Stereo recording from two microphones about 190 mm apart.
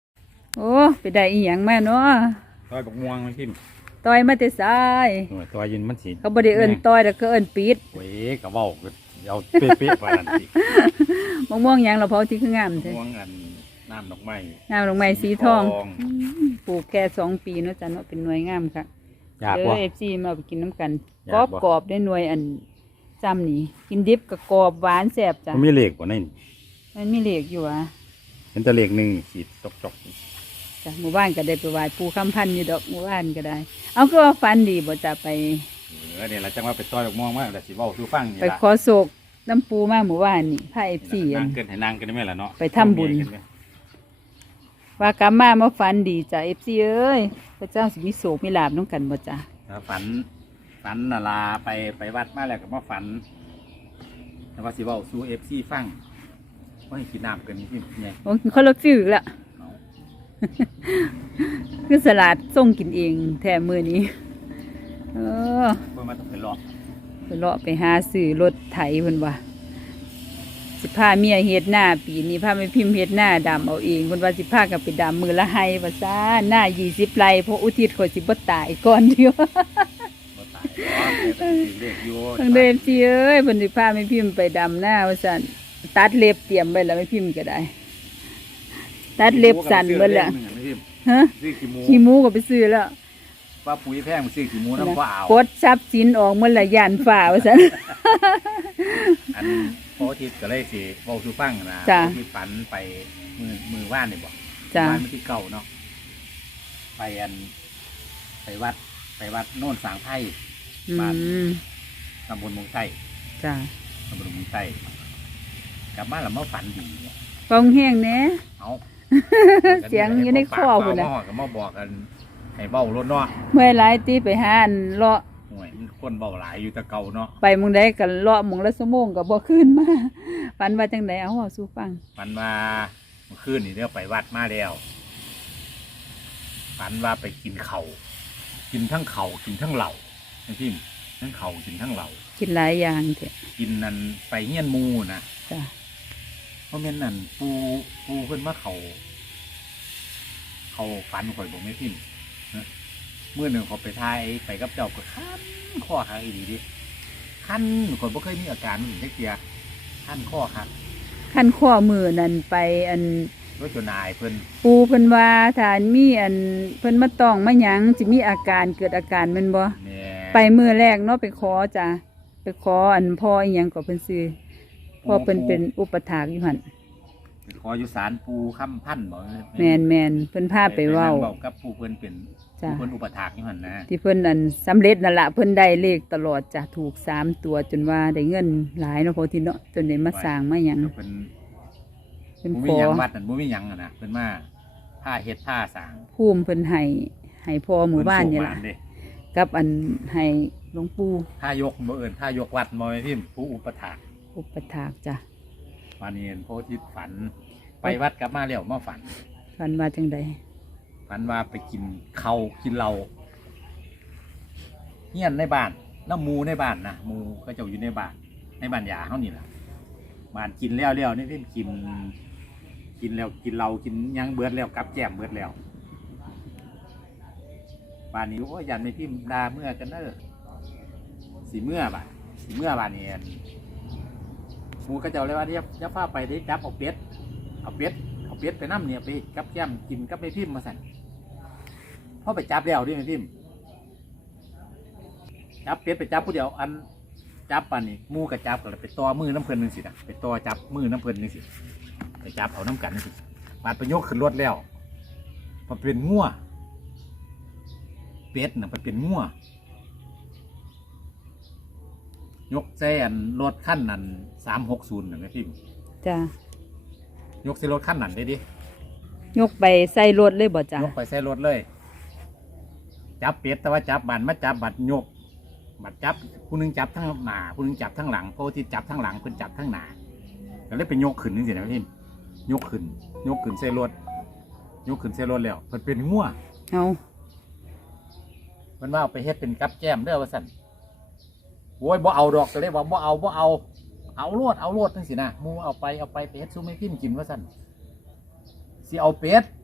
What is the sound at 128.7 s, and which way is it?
Speech, 20° right (ahead or behind).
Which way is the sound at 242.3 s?
15° right (ahead or behind).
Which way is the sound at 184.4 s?
10° right (ahead or behind).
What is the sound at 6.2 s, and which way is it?
Speech, 5° right (ahead or behind).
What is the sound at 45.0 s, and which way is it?
Speech, 10° right (ahead or behind).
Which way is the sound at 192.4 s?
10° right (ahead or behind).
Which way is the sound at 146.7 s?
10° right (ahead or behind).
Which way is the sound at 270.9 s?
15° right (ahead or behind).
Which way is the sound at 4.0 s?
10° right (ahead or behind).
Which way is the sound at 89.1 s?
10° right (ahead or behind).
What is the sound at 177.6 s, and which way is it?
Speech, 10° right (ahead or behind).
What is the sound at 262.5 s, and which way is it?
A man's voice, 15° right (ahead or behind).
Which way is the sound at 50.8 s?
5° right (ahead or behind).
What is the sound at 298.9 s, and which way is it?
Speech, 15° right (ahead or behind).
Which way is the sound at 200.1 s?
20° right (ahead or behind).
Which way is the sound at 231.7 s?
10° right (ahead or behind).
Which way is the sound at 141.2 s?
Centre (ahead or behind).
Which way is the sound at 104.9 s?
10° right (ahead or behind).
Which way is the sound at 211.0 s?
5° right (ahead or behind).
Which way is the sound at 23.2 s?
Centre (ahead or behind).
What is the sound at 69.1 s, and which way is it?
Speech, centre (ahead or behind).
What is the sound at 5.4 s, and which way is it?
Speech, 10° left (ahead or behind).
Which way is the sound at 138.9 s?
Centre (ahead or behind).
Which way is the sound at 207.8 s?
5° right (ahead or behind).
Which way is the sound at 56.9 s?
15° right (ahead or behind).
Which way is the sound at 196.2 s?
15° right (ahead or behind).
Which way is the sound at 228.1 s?
15° right (ahead or behind).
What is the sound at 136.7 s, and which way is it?
Speech, centre (ahead or behind).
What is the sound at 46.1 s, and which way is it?
A man's voice, 5° right (ahead or behind).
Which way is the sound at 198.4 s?
Centre (ahead or behind).